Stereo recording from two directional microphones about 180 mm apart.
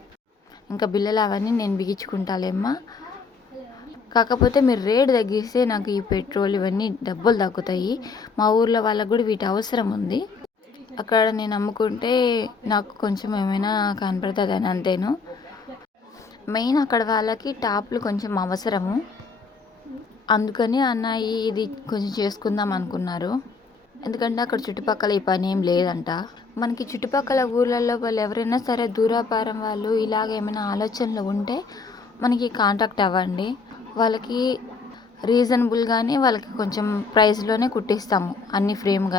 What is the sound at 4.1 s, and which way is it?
A woman's voice, 25° left (ahead or behind).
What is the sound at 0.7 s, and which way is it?
A woman's voice, 20° left (ahead or behind).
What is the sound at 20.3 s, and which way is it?
A woman's voice, 25° left (ahead or behind).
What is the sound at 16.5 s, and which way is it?
A woman's voice, 20° left (ahead or behind).